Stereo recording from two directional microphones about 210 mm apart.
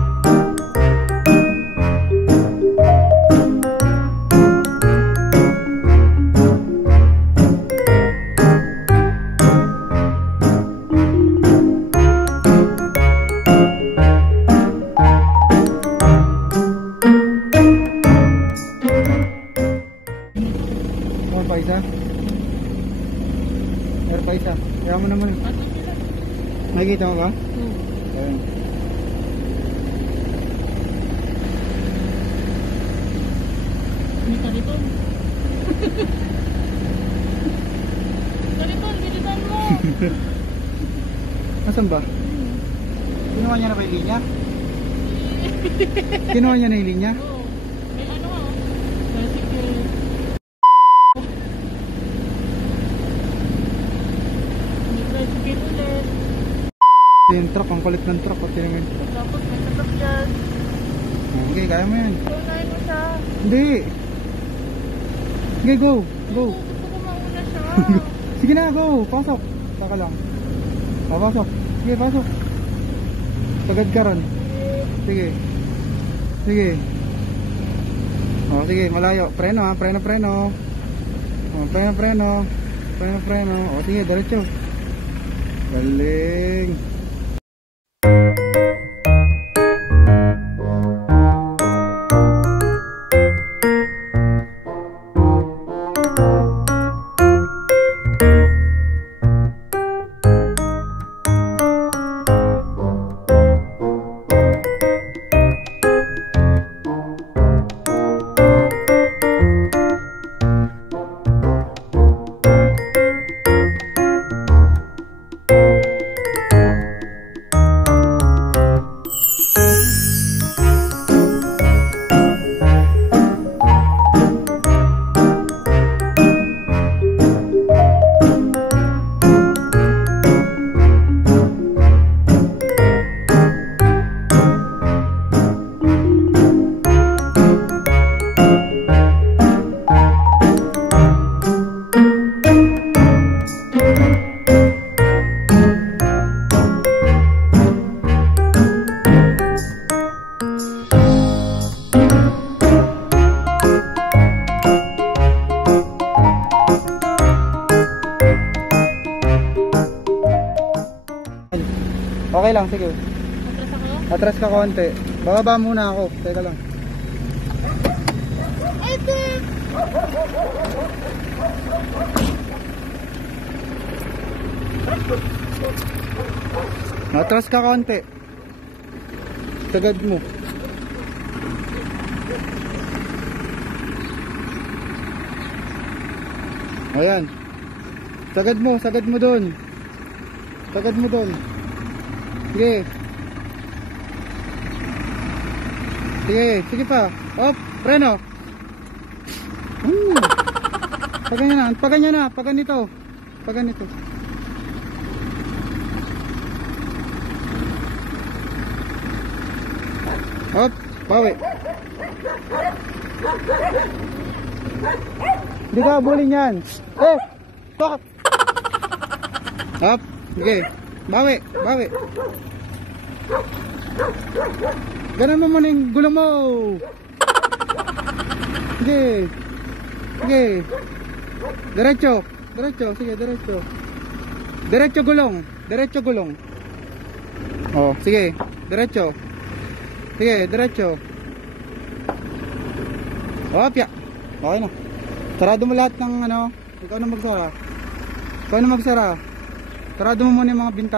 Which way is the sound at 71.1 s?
40° right (ahead or behind).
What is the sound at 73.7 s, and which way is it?
Speech, 40° right (ahead or behind).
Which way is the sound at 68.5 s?
40° right (ahead or behind).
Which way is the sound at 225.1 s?
50° right (ahead or behind).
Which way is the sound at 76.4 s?
45° right (ahead or behind).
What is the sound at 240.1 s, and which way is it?
Speech, 50° right (ahead or behind).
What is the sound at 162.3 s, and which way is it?
Speech, 5° right (ahead or behind).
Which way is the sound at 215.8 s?
10° right (ahead or behind).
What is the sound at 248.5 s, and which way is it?
Speech, 45° right (ahead or behind).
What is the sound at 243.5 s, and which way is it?
Speech, 50° right (ahead or behind).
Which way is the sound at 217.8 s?
Centre (ahead or behind).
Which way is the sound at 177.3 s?
45° right (ahead or behind).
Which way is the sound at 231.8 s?
55° right (ahead or behind).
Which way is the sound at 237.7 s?
40° right (ahead or behind).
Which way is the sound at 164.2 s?
10° right (ahead or behind).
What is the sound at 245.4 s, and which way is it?
Speech, 35° right (ahead or behind).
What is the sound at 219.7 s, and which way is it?
Speech, 45° right (ahead or behind).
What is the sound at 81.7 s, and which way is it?
Speech, 40° right (ahead or behind).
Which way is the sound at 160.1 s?
Centre (ahead or behind).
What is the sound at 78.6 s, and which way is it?
Speech, 45° right (ahead or behind).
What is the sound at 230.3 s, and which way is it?
Speech, 55° right (ahead or behind).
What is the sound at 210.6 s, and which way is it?
Speech, 50° right (ahead or behind).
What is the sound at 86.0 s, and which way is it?
Speech, 45° right (ahead or behind).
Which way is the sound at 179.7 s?
50° right (ahead or behind).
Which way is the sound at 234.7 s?
50° right (ahead or behind).